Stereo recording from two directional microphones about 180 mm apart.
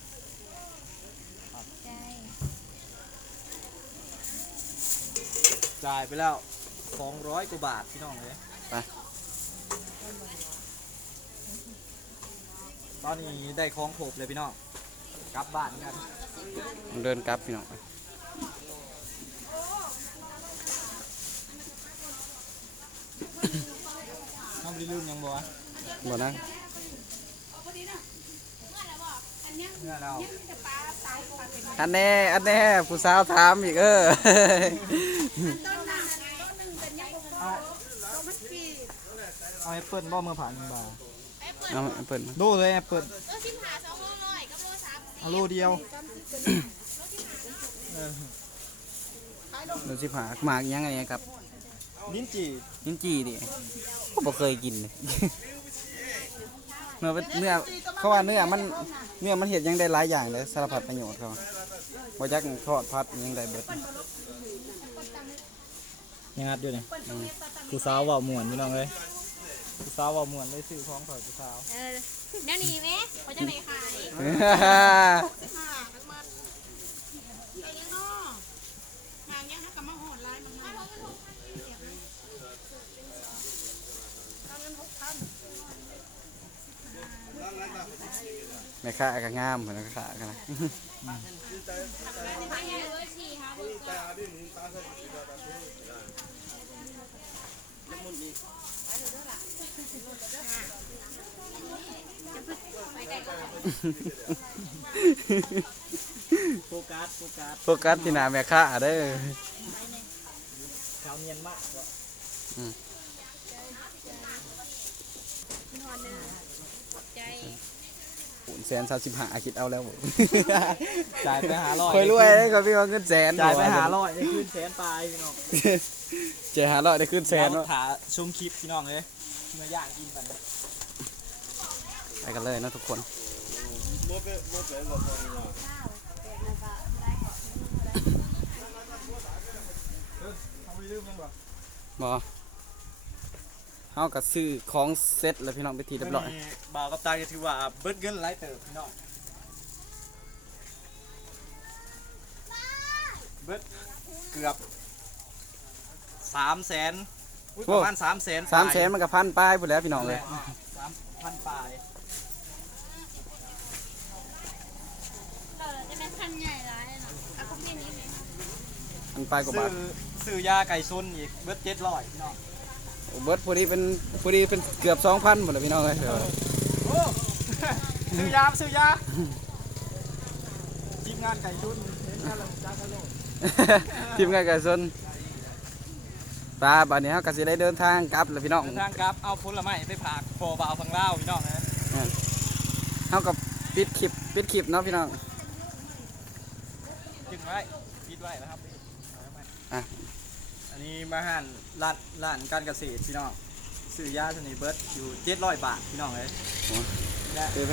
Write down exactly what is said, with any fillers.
ขอบใจจ่ายไปแล้วสองร้อยกว่าบาทพี่น้องเลยไปตอนนี้ได้คล้องโขบเลยพี่น้องกลับบ้านกันเดินกลับพี่น้องน้องรีวิวยังบ่วะบ่นะอันแน่อันแน่ผู้สาวถามอีกเออเอาแอปเปิ้ลบ่มือผ่านบ่เอาแอปเปิ้ลโลเลยแอปเปิ้ลโลเดียวโลสิบห้าหมากยังไงครับลิ้นจี่ลิ้นจี่ดิก็บ่เคยกินเลยเนื้อเนื้อเขาว่าเนื้อมันเนื้อมันเห็ดยังได้หลายอย่างเลยสารพัดประโยชน์เขาบ่จักทอดพัดยังได้เบิดยังงัดอยู่นี่ผู้สาวว่าม่วนพี่น้องเลยผู้สาวว่าม่วนเลยซื้อของถอยผู้สาวเออเดี๋ยวนี้ไหมเขาจะไหนขายแม่ค้าก็งามเหมือนแม่ค้ากันนะโฟกัสโฟกัสโฟกัสที่หน้าแม่ค้าเด้อชาวเมียนมากแสนสามสิบห้าคิดเอาแล้วจ่ายไปหาร้อยคอยรวยได้ก็พี่ว่าเงินแสนจ่ายไปหาร้อยได้ขึ้นแสนปลายพี่น้องจ่ายหาร้อยได้ขึ้นแสนขาชมคลิปพี่น้องเลยเนื้อย่างกินกันไปกันเลยนะทุกคนบอเอากระซื้อของเซ็ตแล้วพี่น้องไปทีเรียบร้อยบ่าวกับตาจะถือว่าเบิดเงินไล่เติบพี่น้องเบิดเกือบสามแสนประมาณสามแสนสามแสนมันกับพันป้ายหมดแล้วพี่น้องเลยสามพันป้ายจะเป็นพันใหญ่ร้ายเนาะเอาพวกนี้นี่พันป้ายกว่าบาทซื้อยาไก่ซุนอีกเบิดเจ็ดร้อยพี่น้องเบิร์ดพอดีเป็นพอดีเป็นเกือบสองพันหมดเลยพี่น้องเลยโอ้ซื้อยาซื้อยาทีมงานไก่ชนทีมงานไก่ชนตาบัดนี้เขาก็จะได้เดินทางกลับเลยพี่น้องเดินทางกลับเอาผลไม้ไปผักโฟบ่าวฝั่งลาวพี่น้องนะเขากับปิดคลิปปิดคลิปเนาะพี่น้องจึงไว้ปิดไว้นะครับอ่ะอันนี้มาหั่นร้านร้านการเกษตรพี่น้องซื้อยาชนิดเบิร์ดอยู่เจ็ดร้อยบาทพี่น้องเลย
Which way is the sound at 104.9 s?
20° right (ahead or behind).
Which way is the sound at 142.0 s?
35° right (ahead or behind).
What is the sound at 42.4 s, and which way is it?
Speech, 60° left (ahead or behind).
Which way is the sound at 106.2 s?
15° right (ahead or behind).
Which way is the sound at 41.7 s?
5° right (ahead or behind).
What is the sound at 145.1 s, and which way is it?
Speech, 20° right (ahead or behind).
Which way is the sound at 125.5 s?
40° right (ahead or behind).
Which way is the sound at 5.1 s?
45° left (ahead or behind).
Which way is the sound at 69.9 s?
35° left (ahead or behind).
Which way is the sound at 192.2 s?
45° right (ahead or behind).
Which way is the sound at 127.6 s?
25° left (ahead or behind).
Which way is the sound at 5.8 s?
20° right (ahead or behind).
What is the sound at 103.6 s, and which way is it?
Speech, 5° right (ahead or behind).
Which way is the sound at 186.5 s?
10° right (ahead or behind).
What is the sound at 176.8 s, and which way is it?
Speech, 10° left (ahead or behind).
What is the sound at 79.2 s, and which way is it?
Snake, 35° left (ahead or behind).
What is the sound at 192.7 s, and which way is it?
Vehicle, 30° right (ahead or behind).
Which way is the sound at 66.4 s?
35° left (ahead or behind).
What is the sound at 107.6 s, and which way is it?
Speech, 5° right (ahead or behind).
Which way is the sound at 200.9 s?
5° left (ahead or behind).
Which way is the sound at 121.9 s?
30° right (ahead or behind).